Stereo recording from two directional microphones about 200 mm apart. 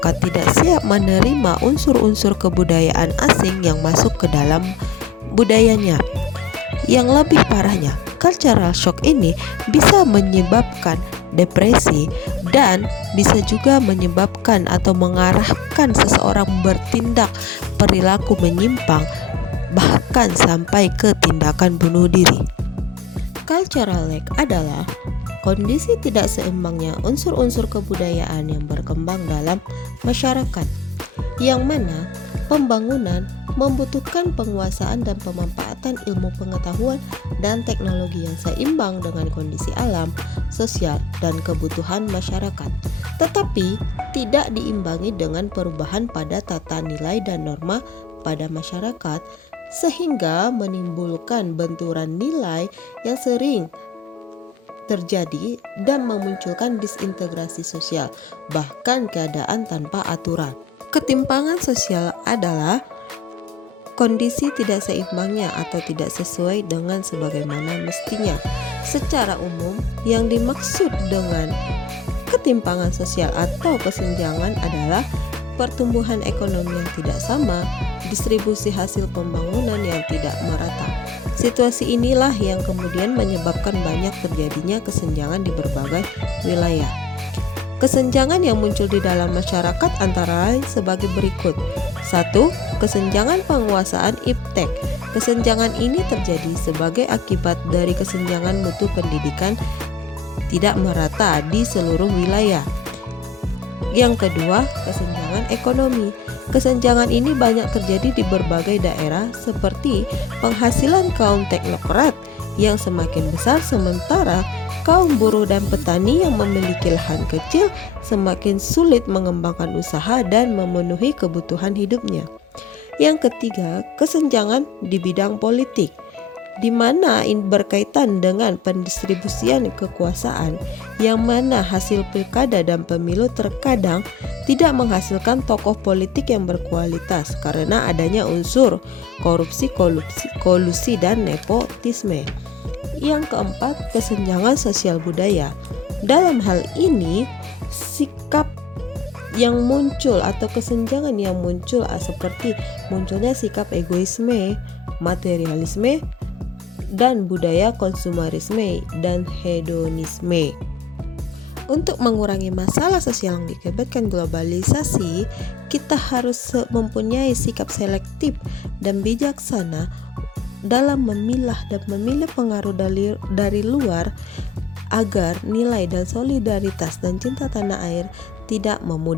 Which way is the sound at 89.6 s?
45° left (ahead or behind).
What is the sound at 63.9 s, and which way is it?
Speech, 40° left (ahead or behind).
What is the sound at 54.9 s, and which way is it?
Speech, 40° left (ahead or behind).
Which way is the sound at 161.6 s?
45° left (ahead or behind).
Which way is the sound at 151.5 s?
25° left (ahead or behind).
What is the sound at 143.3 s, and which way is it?
Speech, 35° left (ahead or behind).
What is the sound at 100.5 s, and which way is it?
Speech, 40° left (ahead or behind).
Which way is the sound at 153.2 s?
35° left (ahead or behind).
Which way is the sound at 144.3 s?
40° left (ahead or behind).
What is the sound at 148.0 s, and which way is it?
Speech, 35° left (ahead or behind).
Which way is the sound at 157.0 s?
35° left (ahead or behind).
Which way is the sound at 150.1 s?
35° left (ahead or behind).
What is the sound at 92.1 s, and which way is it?
Speech, 40° left (ahead or behind).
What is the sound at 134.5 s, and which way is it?
Speech, 40° left (ahead or behind).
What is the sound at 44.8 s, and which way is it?
Speech, 45° left (ahead or behind).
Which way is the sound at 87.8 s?
45° left (ahead or behind).